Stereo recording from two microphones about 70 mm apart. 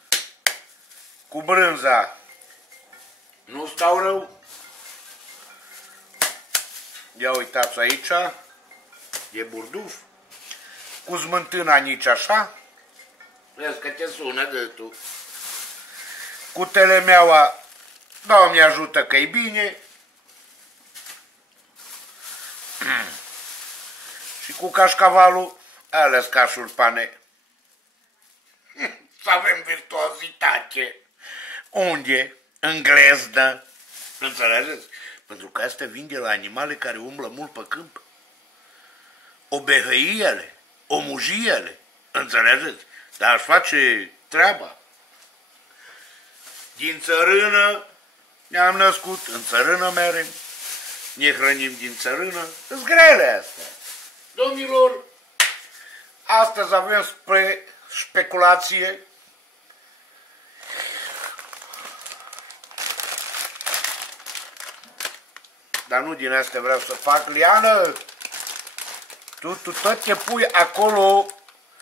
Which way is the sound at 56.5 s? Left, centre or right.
Right.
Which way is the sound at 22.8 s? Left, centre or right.
Right.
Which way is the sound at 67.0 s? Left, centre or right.
Right.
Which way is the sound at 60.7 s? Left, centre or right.
Right.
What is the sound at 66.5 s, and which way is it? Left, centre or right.
Speech, right.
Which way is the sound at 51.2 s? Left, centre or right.
Centre.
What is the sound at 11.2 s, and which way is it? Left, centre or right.
Speech, right.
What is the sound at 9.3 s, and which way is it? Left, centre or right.
Speech, left.